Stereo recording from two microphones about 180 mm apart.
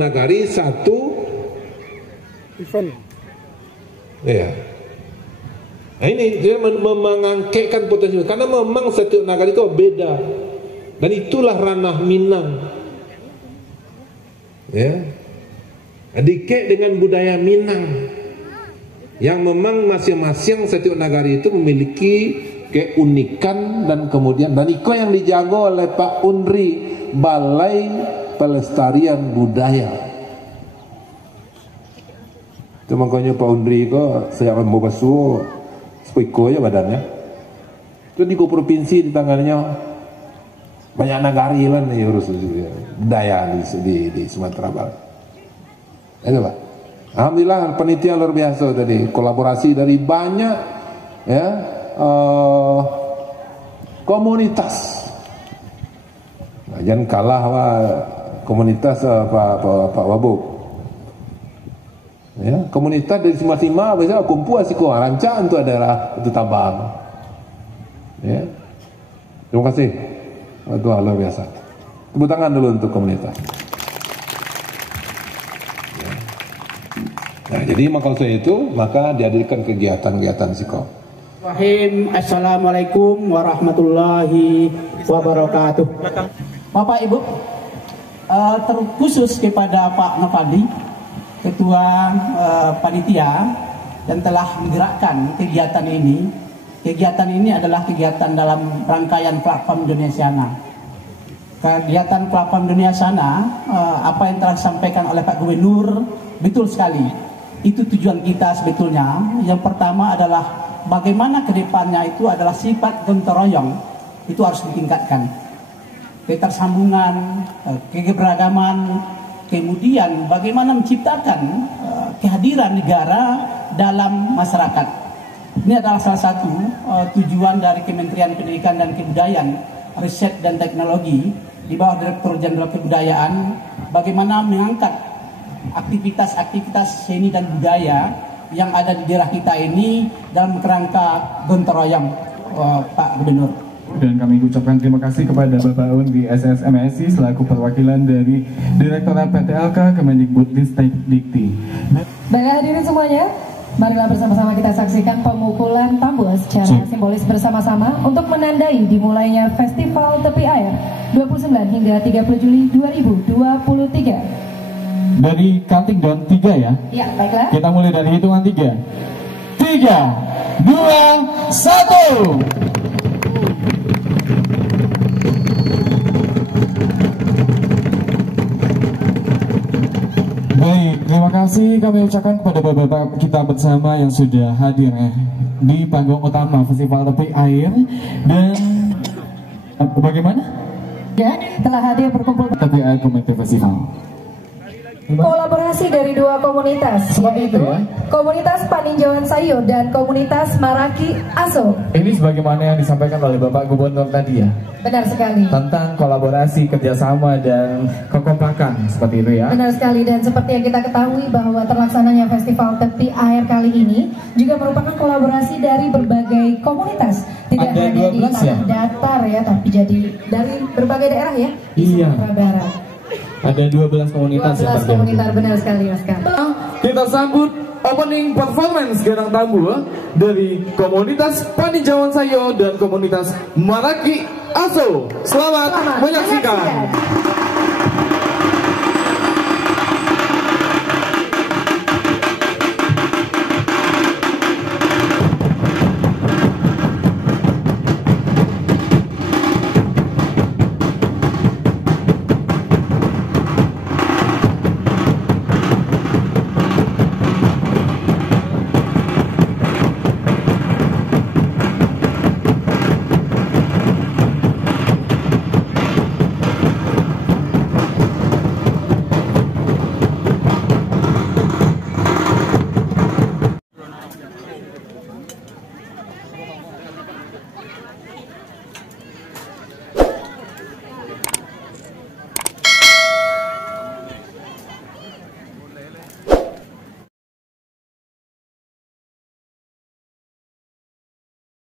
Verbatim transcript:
Nagari satu event. Ya. Nah ini dia mengangkatkan potensi karena memang setiap nagari itu beda dan itulah ranah Minang. Ya. Dikait dengan budaya Minang yang memang masing-masing setiap nagari itu memiliki keunikan dan kemudian dan itu yang dijaga oleh Pak Unri, Balai Pelestarian Budaya. Itu makanya Pak Unri kok saya akan bawa basuh speko ya badannya. Itu di provinsi di tangannya banyak nagari lah nih urus budaya di, di, di Sumatera Barat. Itu Pak. Alhamdulillah panitia luar biasa tadi, kolaborasi dari banyak ya uh, komunitas. Nah, jangan kalah Pak komunitas uh, Pak Pak, Pak Wabuk. Ya, komunitas dari Sima-Sima biasa kumpul asiko rancang untuk daerah itu Tabang. Ya. Terima kasih. Itu luar biasa. Tepuk tangan dulu untuk komunitas. Ya. Nah, jadi maksud itu maka dihadirkan kegiatan-kegiatan siko. Assalamualaikum warahmatullahi wabarakatuh. Bapak Ibu, uh, terkhusus kepada Pak Nopandi, Ketua uh, Panitia yang telah menggerakkan kegiatan ini. Kegiatan ini adalah kegiatan dalam rangkaian platform Dunia Sana. Kegiatan platform Dunia Sana, uh, apa yang telah disampaikan oleh Pak Gubernur, betul sekali. Itu tujuan kita sebetulnya. Yang pertama adalah bagaimana ke depannya itu adalah sifat gotong royong itu harus ditingkatkan. Ketersambungan, keberagaman, kemudian bagaimana menciptakan uh, kehadiran negara dalam masyarakat. Ini adalah salah satu uh, tujuan dari Kementerian Pendidikan dan Kebudayaan, Riset dan Teknologi di bawah Direktur Jenderal Kebudayaan, bagaimana mengangkat aktivitas-aktivitas seni dan budaya yang ada di daerah kita ini dalam kerangka gotong royong, uh, Pak Gubernur. Dan kami ucapkan terima kasih kepada Bapak Unri S S M S I selaku perwakilan dari Direktorat P T L K Kemendikbudristek Dikti. Baiklah hadirin semuanya, marilah bersama-sama kita saksikan pemukulan tambul secara simbolis bersama-sama untuk menandai dimulainya Festival Tepi Air dua puluh sembilan hingga tiga puluh Juli dua ribu dua puluh tiga. Dari counting down tiga ya? Ya, baiklah. Kita mulai dari hitungan tiga. Tiga, dua, satu. Baik, terima kasih kami ucapkan kepada bapak-bapak kita bersama yang sudah hadir eh, di panggung utama Festival Tepi Air. Dan eh, bagaimana? Ya, telah hadir berkumpul Tepi Air Community Festival. Kolaborasi dari dua komunitas, seperti itu ya? Komunitas Paninjauan Sayur dan komunitas Maraki Aso. Ini sebagaimana yang disampaikan oleh Bapak Gubernur tadi ya? Benar sekali. Tentang kolaborasi, kerjasama dan kekompakan seperti itu ya? Benar sekali, dan seperti yang kita ketahui bahwa terlaksananya Festival Tepi Air kali ini juga merupakan kolaborasi dari berbagai komunitas. Tidak ada hanya di tanah ya? datar ya, tapi jadi dari berbagai daerah ya di iya. Sumatera Barat. Ada dua belas komunitas dua belas ya, komunitas, benar sekali Mas Kang. Kita sambut opening performance Gerang Tambul dari komunitas Paninjauan Sayo dan komunitas Maraki Aso. Selamat, Selamat menyaksikan. menyaksikan.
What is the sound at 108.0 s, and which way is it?
Speech, 35° left (ahead or behind).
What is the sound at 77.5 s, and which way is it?
A man's voice, 45° right (ahead or behind).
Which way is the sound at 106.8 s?
30° left (ahead or behind).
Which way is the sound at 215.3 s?
30° left (ahead or behind).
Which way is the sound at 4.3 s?
45° right (ahead or behind).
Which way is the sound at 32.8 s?
15° right (ahead or behind).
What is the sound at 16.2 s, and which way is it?
A man's voice, 55° right (ahead or behind).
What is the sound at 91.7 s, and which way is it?
Speech, 30° left (ahead or behind).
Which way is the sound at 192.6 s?
25° left (ahead or behind).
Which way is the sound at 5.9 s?
40° right (ahead or behind).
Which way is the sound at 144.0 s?
5° right (ahead or behind).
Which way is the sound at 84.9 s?
70° left (ahead or behind).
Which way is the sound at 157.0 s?
40° left (ahead or behind).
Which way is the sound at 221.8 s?
35° left (ahead or behind).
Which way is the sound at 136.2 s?
35° left (ahead or behind).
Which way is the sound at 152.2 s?
30° left (ahead or behind).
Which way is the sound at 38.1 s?
15° right (ahead or behind).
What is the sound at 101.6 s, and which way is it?
Speech, 35° left (ahead or behind).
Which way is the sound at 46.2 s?
15° right (ahead or behind).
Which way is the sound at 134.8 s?
35° left (ahead or behind).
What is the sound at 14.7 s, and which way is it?
Speech, 50° right (ahead or behind).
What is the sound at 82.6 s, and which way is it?
A man's voice, 40° left (ahead or behind).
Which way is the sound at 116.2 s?
35° left (ahead or behind).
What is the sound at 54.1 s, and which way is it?
A man's voice, 15° right (ahead or behind).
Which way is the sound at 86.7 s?
30° left (ahead or behind).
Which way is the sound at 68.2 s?
15° right (ahead or behind).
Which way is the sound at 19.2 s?
60° right (ahead or behind).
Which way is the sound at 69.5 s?
15° right (ahead or behind).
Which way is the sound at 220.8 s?
20° left (ahead or behind).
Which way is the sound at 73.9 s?
35° left (ahead or behind).